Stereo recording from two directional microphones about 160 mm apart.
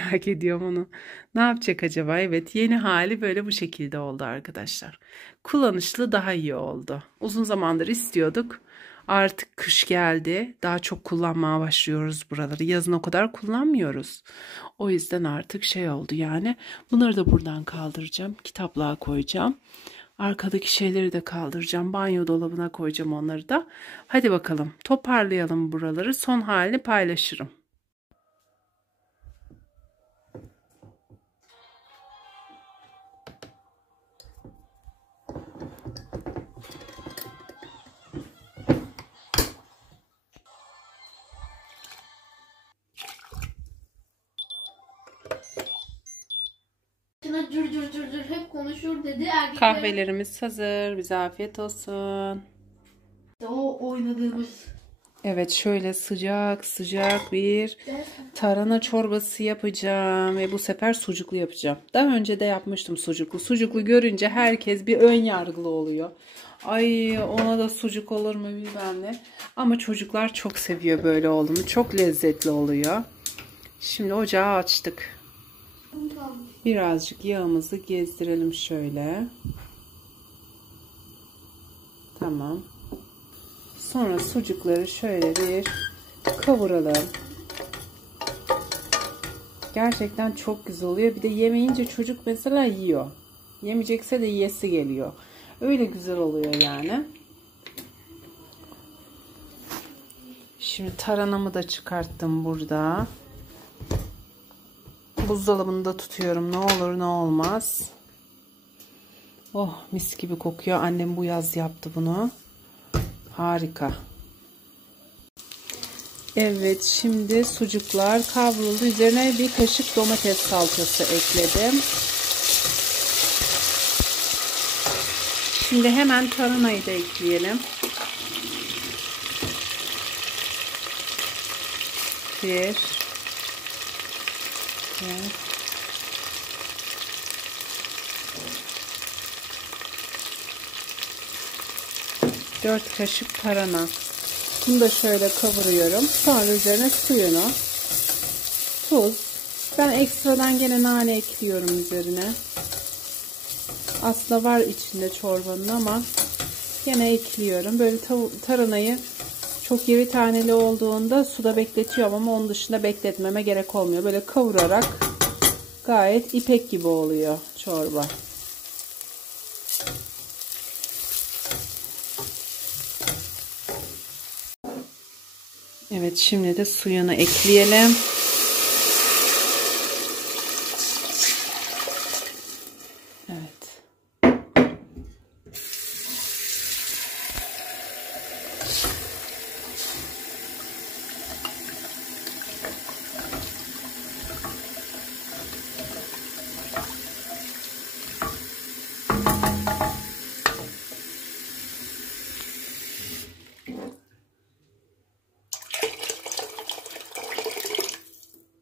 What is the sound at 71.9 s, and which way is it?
Dishes, 15° right (ahead or behind).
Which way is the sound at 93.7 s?
15° right (ahead or behind).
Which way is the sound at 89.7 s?
20° right (ahead or behind).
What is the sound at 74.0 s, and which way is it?
Dishes, 5° right (ahead or behind).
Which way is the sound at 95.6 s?
10° left (ahead or behind).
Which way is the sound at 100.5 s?
10° left (ahead or behind).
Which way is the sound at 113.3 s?
20° left (ahead or behind).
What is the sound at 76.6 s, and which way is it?
Speech, 45° right (ahead or behind).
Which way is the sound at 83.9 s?
15° right (ahead or behind).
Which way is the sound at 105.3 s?
15° left (ahead or behind).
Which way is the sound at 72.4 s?
5° left (ahead or behind).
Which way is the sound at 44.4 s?
5° left (ahead or behind).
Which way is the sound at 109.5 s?
35° left (ahead or behind).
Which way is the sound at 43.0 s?
10° left (ahead or behind).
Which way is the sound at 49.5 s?
5° left (ahead or behind).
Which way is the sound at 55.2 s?
15° left (ahead or behind).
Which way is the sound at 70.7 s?
20° right (ahead or behind).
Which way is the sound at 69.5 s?
15° left (ahead or behind).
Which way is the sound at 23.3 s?
10° left (ahead or behind).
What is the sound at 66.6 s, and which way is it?
Speech, 15° left (ahead or behind).